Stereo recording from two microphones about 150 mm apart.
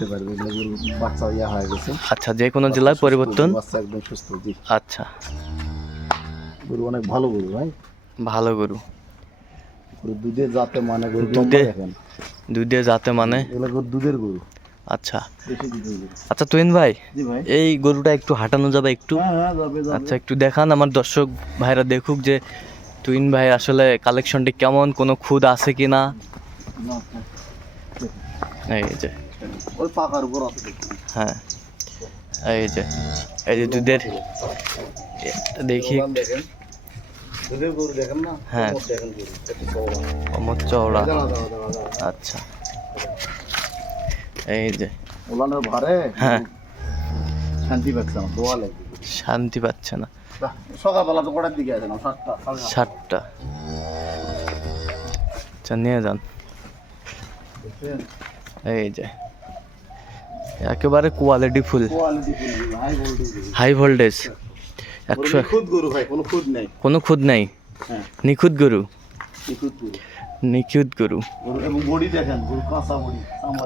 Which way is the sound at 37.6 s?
70° left (ahead or behind).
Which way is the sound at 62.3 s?
10° left (ahead or behind).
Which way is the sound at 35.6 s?
Centre (ahead or behind).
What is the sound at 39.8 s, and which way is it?
Speech, 65° left (ahead or behind).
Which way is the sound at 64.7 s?
5° right (ahead or behind).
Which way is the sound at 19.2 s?
60° left (ahead or behind).